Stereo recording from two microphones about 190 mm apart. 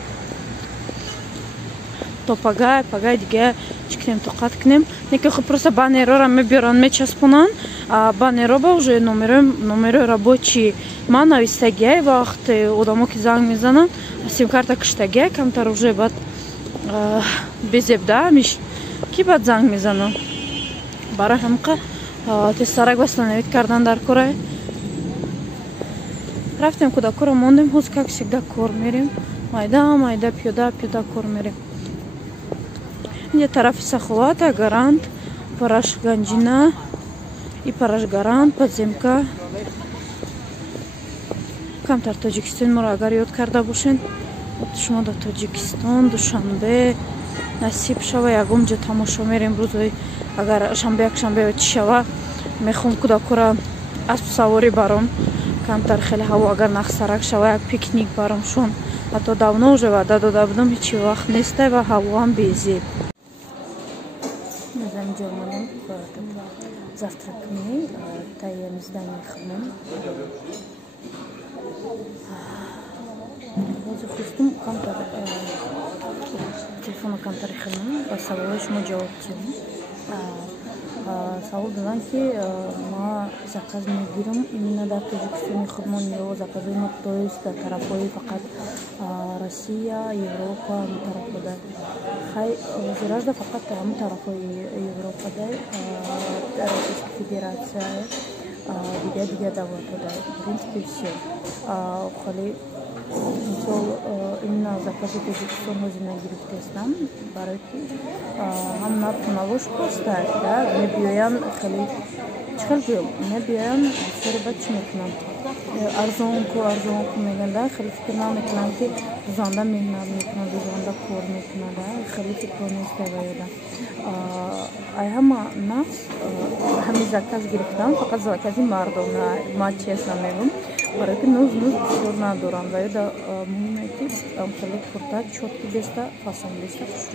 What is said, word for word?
Топага, пага диге чикнем тоқат кнем. Неке хо просто банеро мы берем мы часпунан, а банеро ба уже номер номер рабочий. Ман авистаге вақт одаму ки занг мизанан, сим-карта киштаге камтар уже бад безебда миш ки бад занг мизанан. Бара хамқа тестарак восстановить кардан дар кора. Рафтем куда кора мондем, хуз как всегда кор мерим. Майда, майда пьюда, пьюда кор мерим. Где тарафи Саховата, Гарант, Параш Ганджина и Параш Гарант, подземка. Камтар Таджикистан мурагар ёд карда бошен. Вот шумо да Таджикистан, Душанбе, насиб шава ягум ҷо тамошо мерем рӯзои агар шанбе якшанбе чи шава мехом куда кора аспу савори баром. Камтар хеле ҳаво агар нахсарак шава як пикник баром шон. Ато давно уже ваъда дода будам ҳечи вақт нестай ва ҳавоам безеб. Завтракни, таем здание хмем. Вот хустум камтар телефона камтар хмем. Саволаш мо ҷавоб дидем. Савол додам ки ма заказ мегирам именно дар Тоҷикистони худмон ё заказои муқтоис дар тарафҳои фақат Россия, Европа ҳам тарафҳода. Хай зиражда фақат ҳам тарафҳои Европада, Российская Федерация, дига дига давлатода. В принципе всё. Хали мисол именно закази Тоҷикистон ҳозир нагирифтаистам, барои ки ҳам нарху навош постад, да, мебиёян хеле чӣ хел биём, мебиёян сари бад чӣ мекунам? Арзонку арзонку меган, да, хеле фикр намекунам ки рӯзанда меҳнат мекунад, рӯзанда кор мекунад, да, хеле фикро неста ва ёда. Ай ҳама нафс ҳами заказ гирифтам, фақат закази мардона, ма чест намегӯм. Барои ки нӯз нӯз бисёр надорам ва ёда муҳиме ки хеле куртак чотки деста фасон деста.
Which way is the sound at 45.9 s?
Centre (ahead or behind).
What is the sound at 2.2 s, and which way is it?
Speech, centre (ahead or behind).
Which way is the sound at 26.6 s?
5° right (ahead or behind).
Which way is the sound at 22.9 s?
5° left (ahead or behind).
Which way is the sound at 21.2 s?
5° right (ahead or behind).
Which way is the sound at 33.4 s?
5° right (ahead or behind).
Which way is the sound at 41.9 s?
Centre (ahead or behind).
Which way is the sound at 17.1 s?
5° left (ahead or behind).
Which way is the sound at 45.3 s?
Centre (ahead or behind).